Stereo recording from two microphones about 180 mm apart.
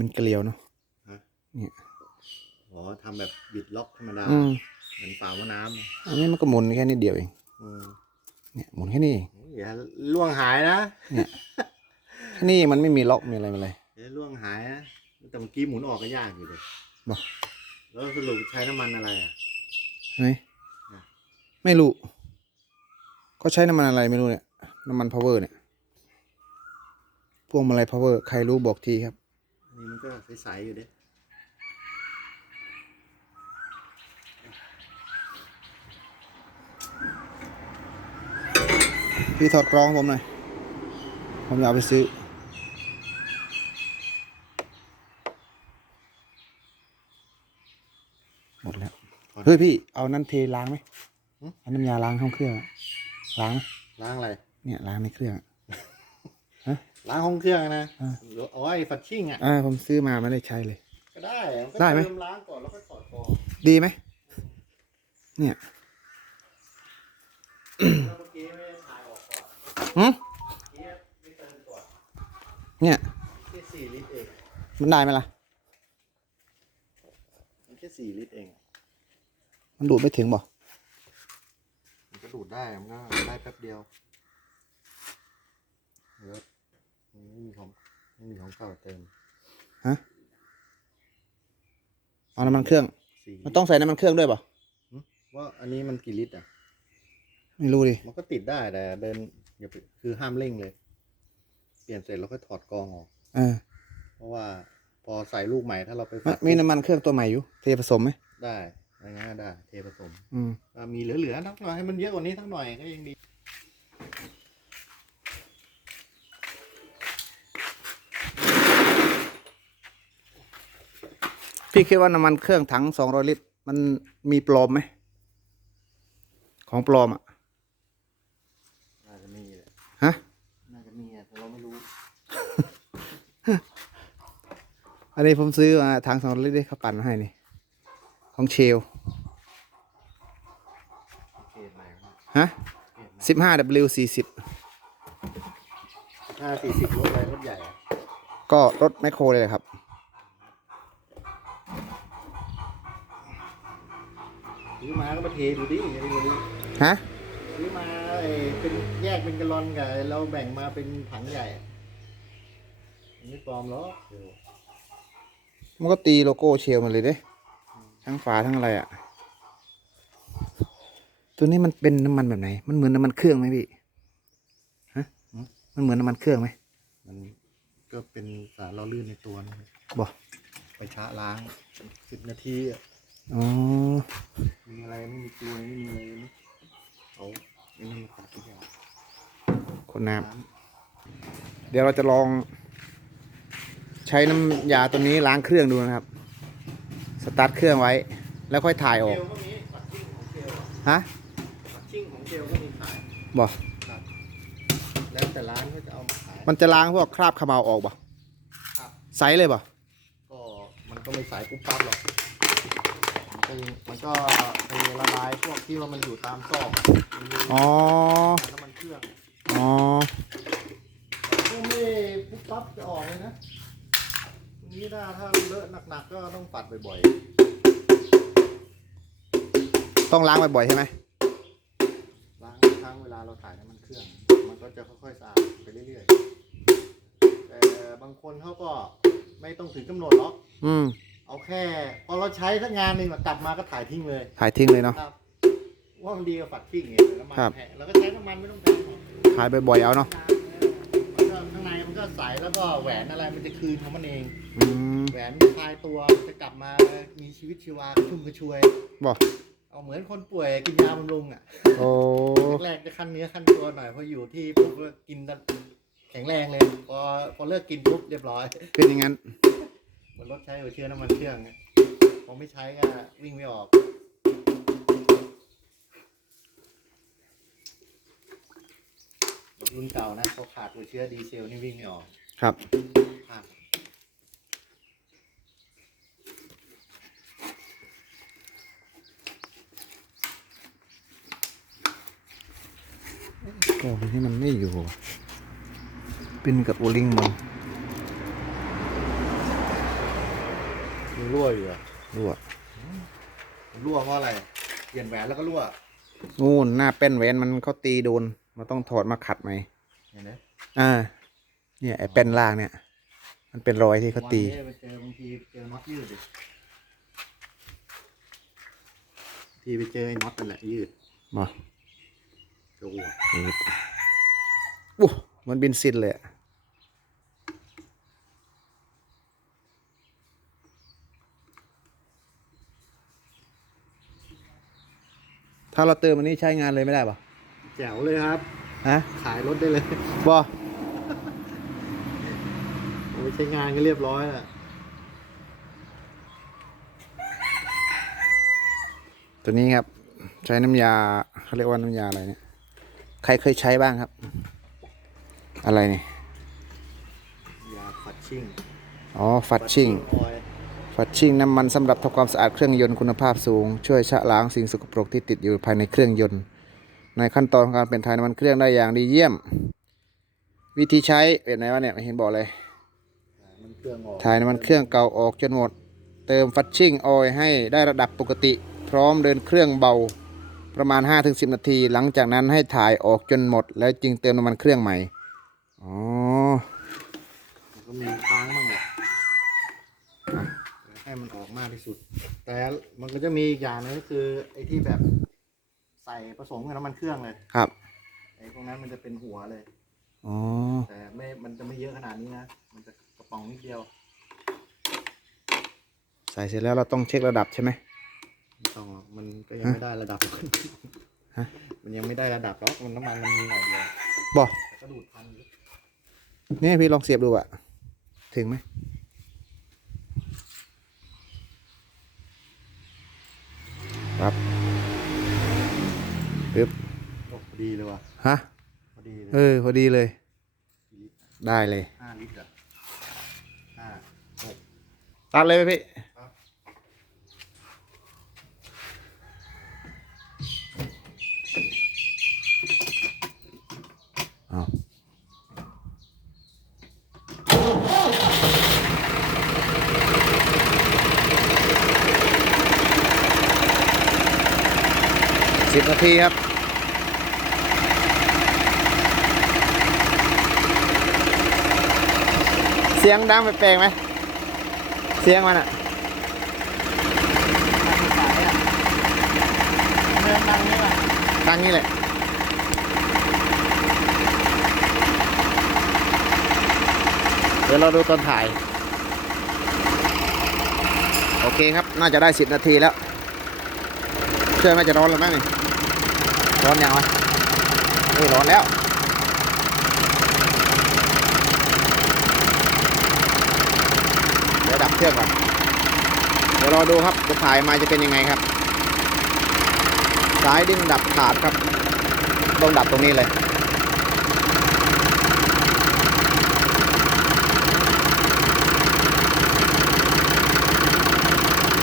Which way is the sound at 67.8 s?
40° right (ahead or behind).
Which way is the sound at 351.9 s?
25° right (ahead or behind).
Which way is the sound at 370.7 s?
30° right (ahead or behind).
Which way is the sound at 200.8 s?
45° right (ahead or behind).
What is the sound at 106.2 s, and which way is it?
Speech, 50° right (ahead or behind).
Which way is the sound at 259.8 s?
65° right (ahead or behind).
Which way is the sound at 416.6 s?
40° right (ahead or behind).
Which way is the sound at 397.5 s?
25° right (ahead or behind).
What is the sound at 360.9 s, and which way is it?
Speech, 35° right (ahead or behind).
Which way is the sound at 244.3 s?
55° right (ahead or behind).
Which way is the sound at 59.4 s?
30° right (ahead or behind).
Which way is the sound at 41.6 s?
40° right (ahead or behind).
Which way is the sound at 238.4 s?
Centre (ahead or behind).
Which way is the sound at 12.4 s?
30° right (ahead or behind).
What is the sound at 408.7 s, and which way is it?
Speech, 30° right (ahead or behind).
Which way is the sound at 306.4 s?
35° right (ahead or behind).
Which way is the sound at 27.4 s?
45° right (ahead or behind).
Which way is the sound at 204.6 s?
35° right (ahead or behind).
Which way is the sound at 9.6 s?
10° right (ahead or behind).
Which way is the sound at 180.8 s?
40° right (ahead or behind).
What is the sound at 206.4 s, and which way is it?
Speech, 45° right (ahead or behind).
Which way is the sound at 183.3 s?
45° right (ahead or behind).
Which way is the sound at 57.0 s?
45° left (ahead or behind).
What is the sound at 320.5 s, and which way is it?
Speech, 25° right (ahead or behind).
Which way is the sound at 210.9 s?
25° right (ahead or behind).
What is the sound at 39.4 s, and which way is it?
Speech, 45° right (ahead or behind).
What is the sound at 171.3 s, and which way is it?
Speech, 35° right (ahead or behind).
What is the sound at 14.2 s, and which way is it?
Speech, 55° left (ahead or behind).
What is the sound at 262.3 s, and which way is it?
Speech, 55° right (ahead or behind).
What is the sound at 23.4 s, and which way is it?
Speech, 40° right (ahead or behind).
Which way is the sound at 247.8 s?
65° right (ahead or behind).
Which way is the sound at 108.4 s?
55° left (ahead or behind).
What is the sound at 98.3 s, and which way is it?
Speech, 40° left (ahead or behind).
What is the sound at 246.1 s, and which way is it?
Speech, 40° right (ahead or behind).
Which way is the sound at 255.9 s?
55° right (ahead or behind).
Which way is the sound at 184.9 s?
15° right (ahead or behind).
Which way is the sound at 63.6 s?
50° right (ahead or behind).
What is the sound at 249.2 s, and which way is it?
Speech, 50° right (ahead or behind).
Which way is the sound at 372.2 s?
30° right (ahead or behind).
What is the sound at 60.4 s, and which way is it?
Speech, 40° right (ahead or behind).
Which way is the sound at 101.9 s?
40° left (ahead or behind).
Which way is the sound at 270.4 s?
60° right (ahead or behind).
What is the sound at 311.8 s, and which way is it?
Speech, 20° right (ahead or behind).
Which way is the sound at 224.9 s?
15° right (ahead or behind).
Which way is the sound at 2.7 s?
55° left (ahead or behind).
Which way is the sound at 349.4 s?
55° right (ahead or behind).